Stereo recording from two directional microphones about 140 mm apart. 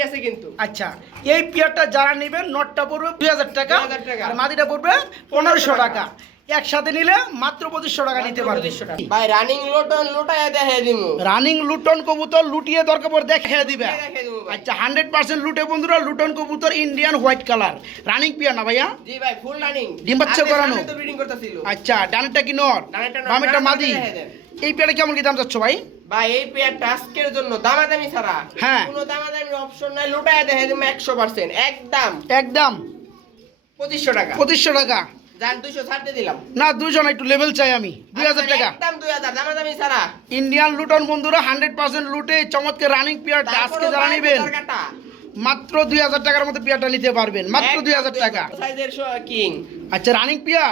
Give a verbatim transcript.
আছে কিন্তু। আচ্ছা, এই পেয়ারটা যারা নেবেন নটটা পড়বে দুই হাজার টাকা আর মাদিটা পড়বে পনেরোশো টাকা। একসাথে নিলে মাত্র পঁচিশশো টাকা নিতে পারবে ভাই। রানিং লুটন লুটায় দেখাই দিমু, রানিং লুটন কবুতর লুটিয়ে দরকার পড়ে দেখাই দিবে। আচ্ছা, হান্ড্রেড পার্সেন্ট লুটে বন্ধুরা, লুটন কবুতর Indian white colour, running pair না ভাইয়া? জি ভাই, ফুল রানিং, ডিম বাচ্চা করানো। আচ্ছা, ডানেরটা কি নর, বামেরটা মাদি। এই পেয়ারে কেমন কি দাম যাচ্ছে ভাই? ভাই এই পেয়ারটা আজকের জন্য দামাদামি ছাড়া, হ্যাঁ কোনো দামাদামি অপশন নাই, লুটায় দেখাই দিমু একশো পার্সেন্ট একদম একদম পঁচিশশো টাকা। পঁচিশশো টাকা না, দুইজন একটু লেভেল চাই আমি। দুই হাজার টাকা ইন্ডিয়ান লুটন বন্ধুরা, হান্ড্রেড পার্সেন্ট লুটে চমৎকার রানিং পেয়ারটা আজকে যারা নেবেন মাত্র দুই হাজার টাকার মধ্যে পেয়ারটা নিতে পারবেন, মাত্র দুই হাজার টাকা। আচ্ছা, রানিং পেয়ার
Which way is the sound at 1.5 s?
25° right (ahead or behind).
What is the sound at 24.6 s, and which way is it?
Speech, 30° left (ahead or behind).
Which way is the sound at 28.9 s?
40° right (ahead or behind).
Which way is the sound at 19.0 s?
30° right (ahead or behind).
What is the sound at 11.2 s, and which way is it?
Speech, 25° left (ahead or behind).